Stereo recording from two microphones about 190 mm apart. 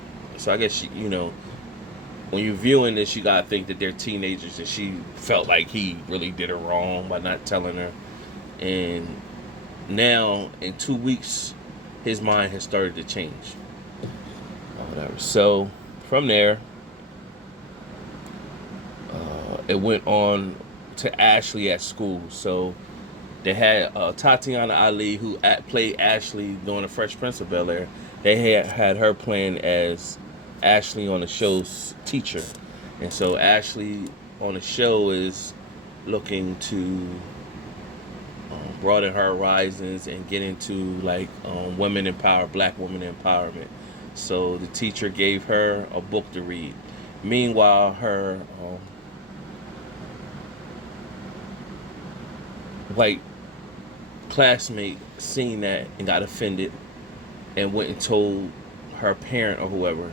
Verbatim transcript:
So I guess she, you know, when you're viewing this, you gotta think that they're teenagers, and she felt like he really did her wrong by not telling her. And now, in two weeks, his mind has started to change. Or whatever. So from there, uh, it went on to Ashley at school. So they had uh, Tatiana Ali, who at, played Ashley during the Fresh Prince of Bel-Air. They had, had her playing as Ashley on the show's teacher. And so Ashley on the show is looking to um, broaden her horizons and get into like um, women empower, black women empowerment. So the teacher gave her a book to read. Meanwhile, her um, white classmate seen that and got offended and went and told her parent or whoever.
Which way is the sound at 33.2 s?
45° right (ahead or behind).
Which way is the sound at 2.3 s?
45° right (ahead or behind).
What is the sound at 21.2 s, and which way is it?
Speech, 35° right (ahead or behind).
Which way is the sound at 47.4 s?
40° right (ahead or behind).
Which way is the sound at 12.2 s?
55° right (ahead or behind).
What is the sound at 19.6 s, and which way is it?
Speech, 35° right (ahead or behind).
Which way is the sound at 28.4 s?
35° right (ahead or behind).